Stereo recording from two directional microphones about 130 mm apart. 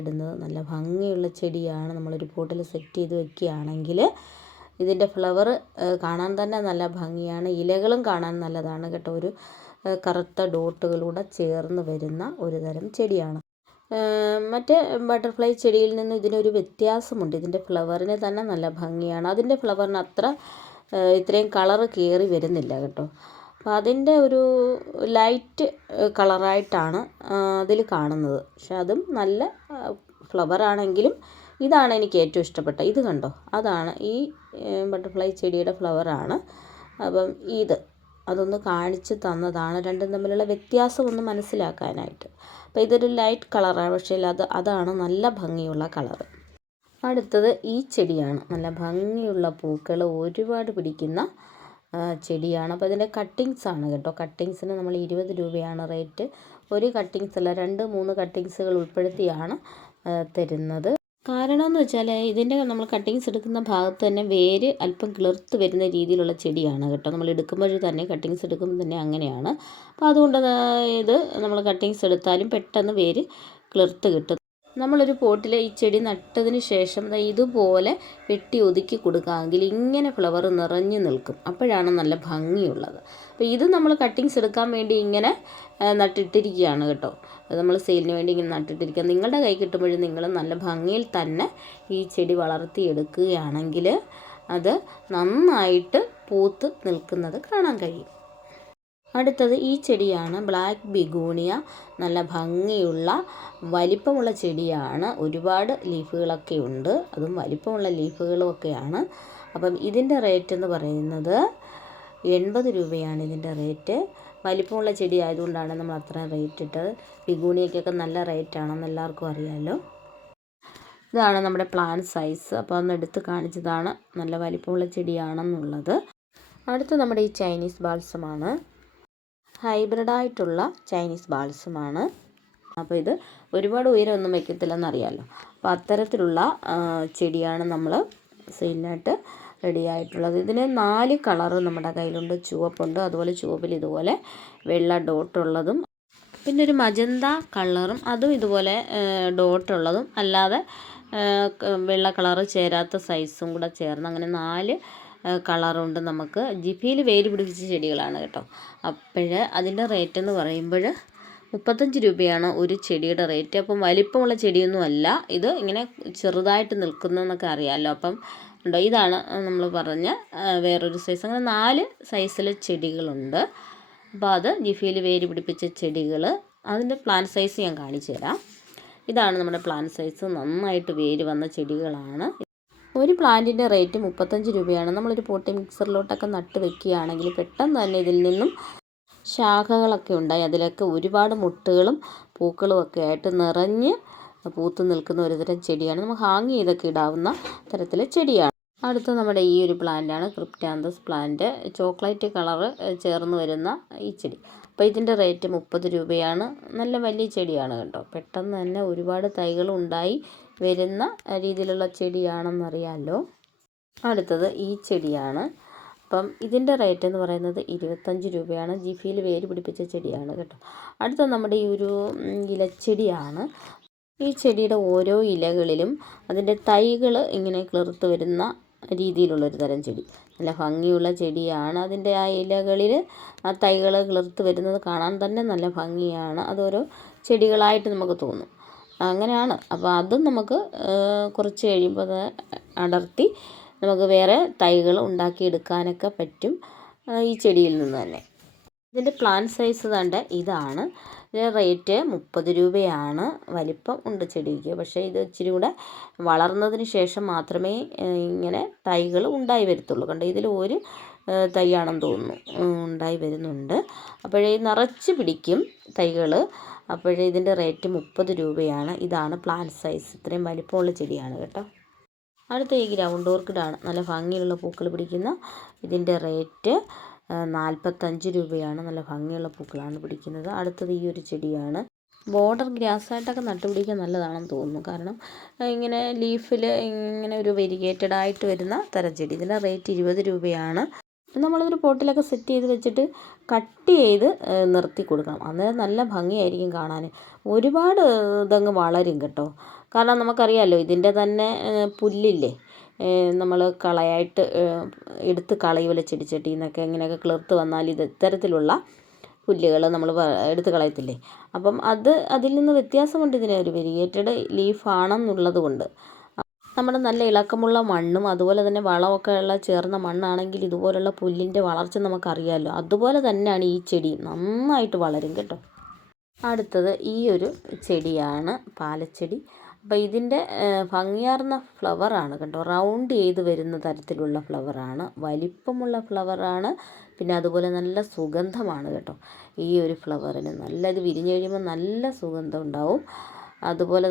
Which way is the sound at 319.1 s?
15° left (ahead or behind).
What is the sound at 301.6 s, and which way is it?
Speech, centre (ahead or behind).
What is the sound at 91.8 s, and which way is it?
Speech, 15° left (ahead or behind).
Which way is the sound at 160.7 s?
25° left (ahead or behind).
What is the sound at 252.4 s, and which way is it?
Speech, 15° left (ahead or behind).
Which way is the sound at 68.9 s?
35° left (ahead or behind).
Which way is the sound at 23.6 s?
30° left (ahead or behind).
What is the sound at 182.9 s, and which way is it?
Speech, 25° left (ahead or behind).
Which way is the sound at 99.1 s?
25° left (ahead or behind).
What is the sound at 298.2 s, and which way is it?
Speech, 15° left (ahead or behind).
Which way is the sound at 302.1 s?
15° left (ahead or behind).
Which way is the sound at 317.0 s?
20° right (ahead or behind).